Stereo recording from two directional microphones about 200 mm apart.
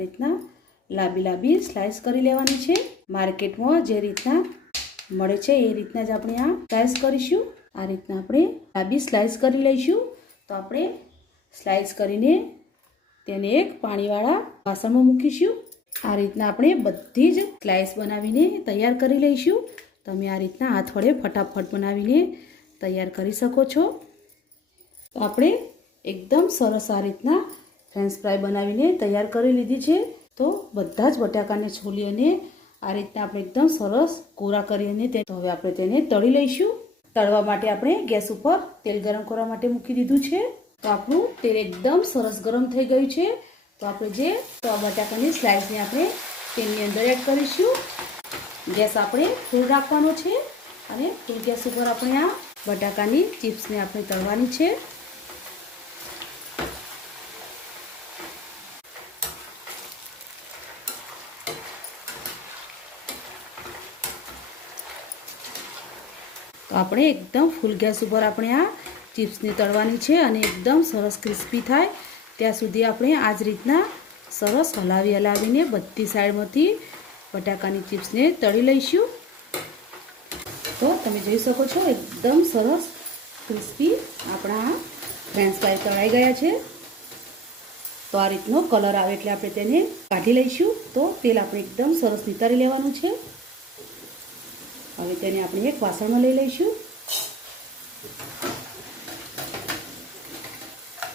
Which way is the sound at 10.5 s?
55° left (ahead or behind).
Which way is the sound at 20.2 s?
55° left (ahead or behind).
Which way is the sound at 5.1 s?
50° left (ahead or behind).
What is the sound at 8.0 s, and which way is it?
Speech, 15° left (ahead or behind).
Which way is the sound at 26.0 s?
50° left (ahead or behind).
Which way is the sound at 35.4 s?
20° left (ahead or behind).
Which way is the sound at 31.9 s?
35° left (ahead or behind).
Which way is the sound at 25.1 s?
40° left (ahead or behind).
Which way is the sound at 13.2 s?
30° left (ahead or behind).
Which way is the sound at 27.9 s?
15° left (ahead or behind).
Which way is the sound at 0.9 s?
50° left (ahead or behind).